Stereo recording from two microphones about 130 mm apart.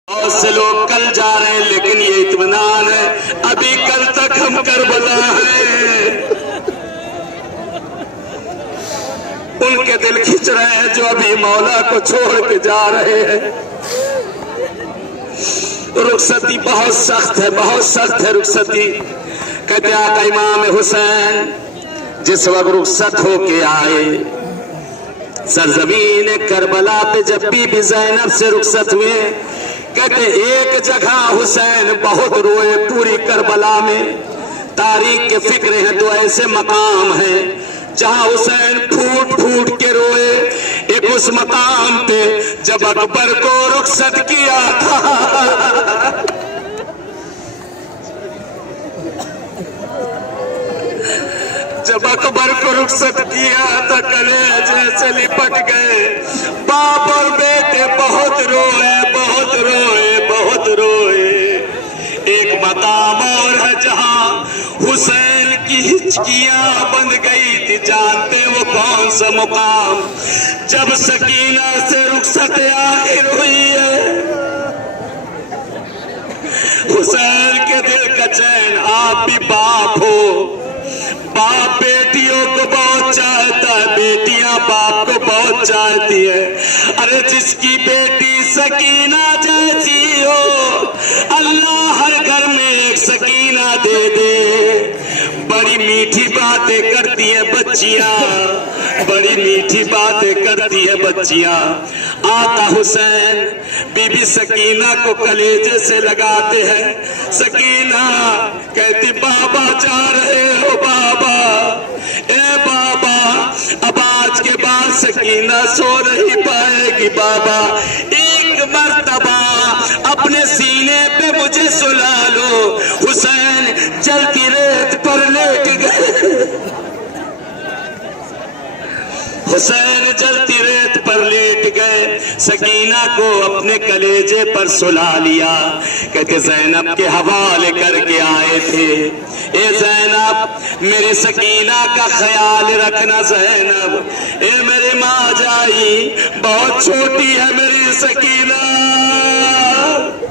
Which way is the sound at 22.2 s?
40° right (ahead or behind).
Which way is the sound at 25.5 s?
50° right (ahead or behind).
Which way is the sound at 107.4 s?
55° right (ahead or behind).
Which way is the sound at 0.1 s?
50° right (ahead or behind).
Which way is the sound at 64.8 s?
60° right (ahead or behind).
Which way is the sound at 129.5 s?
55° right (ahead or behind).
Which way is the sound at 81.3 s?
55° right (ahead or behind).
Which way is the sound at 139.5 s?
50° right (ahead or behind).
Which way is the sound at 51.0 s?
50° right (ahead or behind).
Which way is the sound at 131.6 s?
60° right (ahead or behind).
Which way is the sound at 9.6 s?
50° right (ahead or behind).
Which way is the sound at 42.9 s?
50° right (ahead or behind).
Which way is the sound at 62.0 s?
60° right (ahead or behind).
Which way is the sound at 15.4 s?
50° right (ahead or behind).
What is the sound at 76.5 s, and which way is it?
A man's voice, 55° right (ahead or behind).